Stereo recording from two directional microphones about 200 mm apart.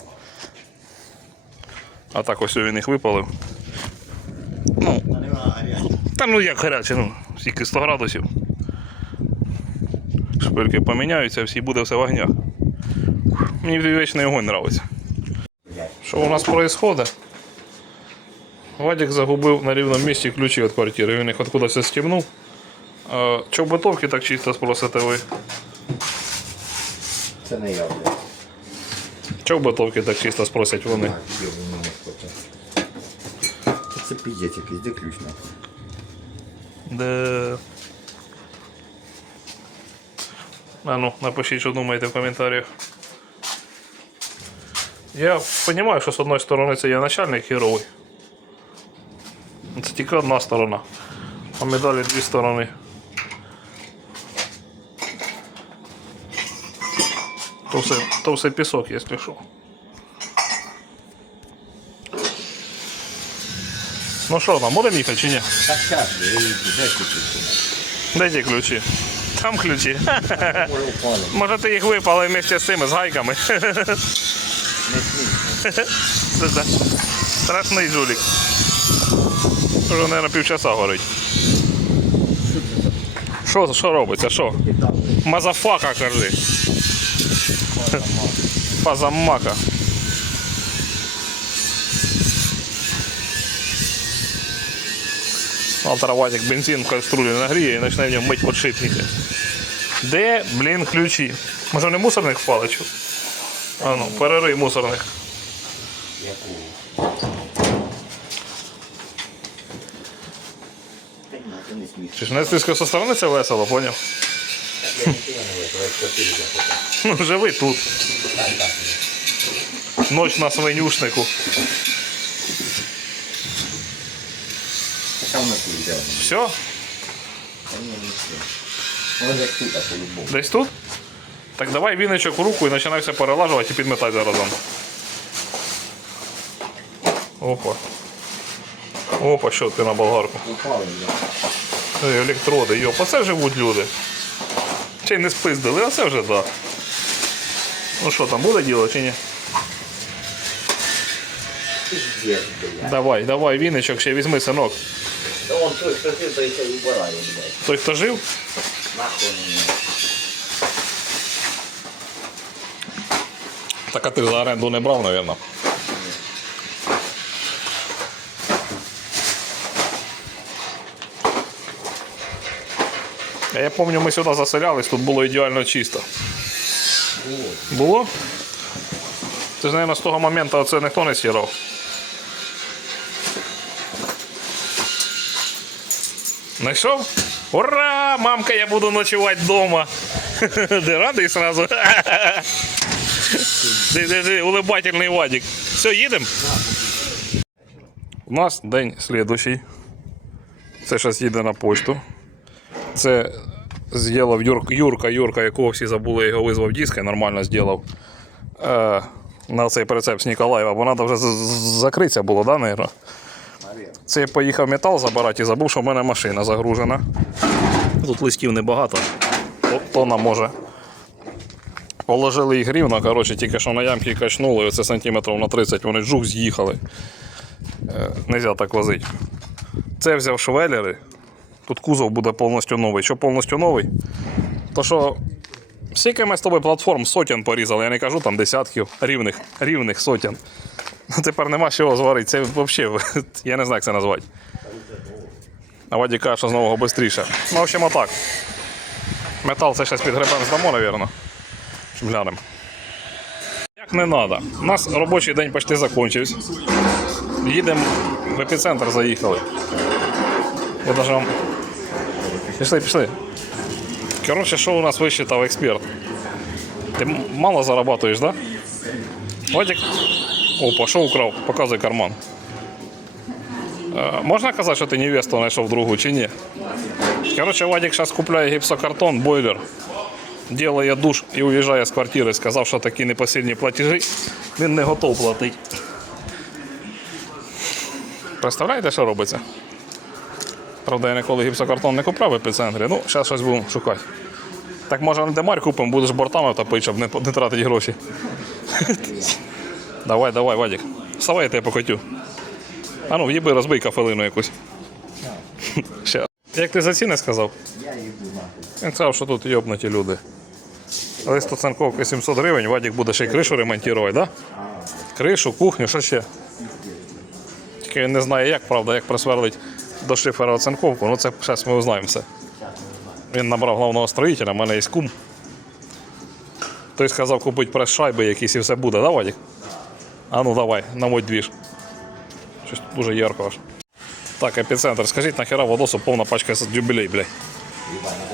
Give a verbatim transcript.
А так ось він їх випалив. Ну, та ну як гаряче, ну, стільки сто градусів. Шпильки поміняються, всі буде все в огнях. Мені вічний огонь подобається. Що у нас відбувається? Вадик загубив на рівному місці ключі від квартири. Він їх откудись стібнув. Чого битовки так чисто спросите ви? Це не я. Чого битовки так чисто спросять вони? Це піздець якийсь, де ключ нахуй? Де... А ну, напишіть, що думаєте в коментарях. Я розумію, що з однієї сторони це я начальник херовий. Це тільки одна сторона. А медалі дві сторони. То все, то все пісок, якщо що. Ну що там, будемо їхати чи ні? Так, так, дайте ключі. Дайте ключі. Там ключі. Може ти їх випали вместе з цими, з гайками. Страшний жулик. Вже, мабуть, півчаса горить. Що, що робиться, що? Мазафака, кажи. Пазамака. Завтра Вадик бензин в каструлі нагріє і почне в ньому мить подшипники. Де, блін, ключі? Може не мусорних впали? А ну, перерий мусорних. Чи ж не стискав со сторони це весело, поняв? Ну, живи тут. Ночь на свинюшнику. Все? Десь тут? Так давай віничок в руку і починайся перелажувати і підметати заразом. Опа. Опа, що ти на болгарку? Електроди, йоп, оце живуть люди. Чи не спиздили, а це вже так. Ну що там, буде діло чи ні? Давай, давай, віничок ще візьми, синок. Та он той, хто жив, той це вибирає, блядь. Той, хто жив? Нахуй мені. Так, а ти за оренду не брав, мабуть? Я пам'ятаю, ми сюди заселялись, тут було ідеально чисто. Було? Було? Ти ж, мабуть, з того моменту оце ніхто не сірав. Знайшов? Ура! Мамка, я буду ночувати вдома. Ти радий сразу? Диви, улыбательний Вадик. Все, їдемо? У нас день слідуючий. Це зараз їде на почту. Це зробив Юрка, Юрка, Юрка, якого всі забули, його визвав диска, нормально зробив. Е, на цей прицеп з Ніколаєва, бо треба вже закритися було, да, наверное? Це я поїхав метал забирати і забув, що в мене машина загружена. Тут листів небагато, от тонна може. Положили їх рівно, коротше, тільки що на ямки качнули, оце сантиметрів на тридцять, вони жух з'їхали. Е, нельзя так возити. Це взяв швеллери. Тут кузов буде повністю новий. Що повністю новий? То що скільки ми з тобою платформ сотень порізали, я не кажу там десятків, рівних, рівних сотень. Тепер нема з чого зварити. Це взагалі, я не знаю, як це назвати. А Вадик каже, що з нового швидше. Ну, в общем, отак. Метал це зараз підгребемо здамо, мабуть. Щоб глянемо. Як не треба. У нас робочий день почти закінчився. Їдемо в епіцентр, заїхали. Я даже вам... Пішли, пішли. Короче, що у нас висчитав експерт? Ти мало зарабатуєш, да? Вадик? Опа, що украв? Показуй карман. Е, можна казати, що ти невесту знайшов другу, чи ні? Короче, Вадик зараз купляє гіпсокартон, бойлер, делає душ і уїжджає з квартири. Сказав, що такі непосильні платежі він не готов платити. Представляєте, що робиться? Правда, я ніколи гіпсокартон не купляв в епіцентрі. Ну, зараз щось будемо шукати. Так може Демарь купимо, будеш бортами топити, щоб не, не тратити гроші. Давай, давай, Вадик. Вставай, я тебе покотю. А ну, в'їби, розбий кафелину якусь. Ще. Як ти за ціни сказав? Я їду нахуй. Він сказав, що тут йобнуті люди. Листоцинковка сімсот гривень, Вадик буде ще й кришу ремонтувати, так? Да? Кришу, кухню, що ще? Тільки він не знає як, правда, як просверлить до шифера оцинковку, ну це зараз ми узнаємо все. Він набрав головного строїтеля, в мене є кум. Той сказав купити прес-шайби якісь і все буде, да, Вадик? А ну давай, наводь двіж. Щось дуже ярко аж. Так, епіцентр, скажіть, нахера в Одосу повна пачка з дюбелей, блядь.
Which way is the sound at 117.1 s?
5° left (ahead or behind).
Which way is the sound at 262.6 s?
10° left (ahead or behind).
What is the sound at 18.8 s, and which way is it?
Speech, 5° left (ahead or behind).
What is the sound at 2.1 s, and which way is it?
Speech, 10° left (ahead or behind).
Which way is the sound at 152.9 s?
Centre (ahead or behind).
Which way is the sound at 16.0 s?
Centre (ahead or behind).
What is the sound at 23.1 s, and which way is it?
Speech, 5° left (ahead or behind).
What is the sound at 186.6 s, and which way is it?
Speech, 10° left (ahead or behind).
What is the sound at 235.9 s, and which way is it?
Speech, 25° left (ahead or behind).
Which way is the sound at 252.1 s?
5° left (ahead or behind).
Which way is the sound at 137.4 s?
15° right (ahead or behind).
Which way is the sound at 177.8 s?
Centre (ahead or behind).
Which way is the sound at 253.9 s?
Centre (ahead or behind).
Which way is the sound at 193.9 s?
Centre (ahead or behind).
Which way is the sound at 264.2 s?
Centre (ahead or behind).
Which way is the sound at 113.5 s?
5° right (ahead or behind).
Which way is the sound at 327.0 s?
10° left (ahead or behind).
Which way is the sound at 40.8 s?
Centre (ahead or behind).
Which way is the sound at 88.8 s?
Centre (ahead or behind).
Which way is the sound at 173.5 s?
5° left (ahead or behind).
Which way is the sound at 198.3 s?
5° left (ahead or behind).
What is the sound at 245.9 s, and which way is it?
Speech, 5° left (ahead or behind).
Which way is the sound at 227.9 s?
Centre (ahead or behind).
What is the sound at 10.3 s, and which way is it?
Speech, 5° left (ahead or behind).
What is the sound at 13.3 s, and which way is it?
Speech, 5° left (ahead or behind).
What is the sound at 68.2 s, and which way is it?
Speech, 5° left (ahead or behind).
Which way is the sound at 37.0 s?
Centre (ahead or behind).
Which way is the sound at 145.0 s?
5° left (ahead or behind).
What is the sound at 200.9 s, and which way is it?
Speech, centre (ahead or behind).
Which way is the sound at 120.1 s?
10° right (ahead or behind).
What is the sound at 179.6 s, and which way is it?
Speech, 25° left (ahead or behind).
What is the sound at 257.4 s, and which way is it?
Speech, 5° left (ahead or behind).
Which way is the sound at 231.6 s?
15° left (ahead or behind).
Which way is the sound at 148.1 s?
20° right (ahead or behind).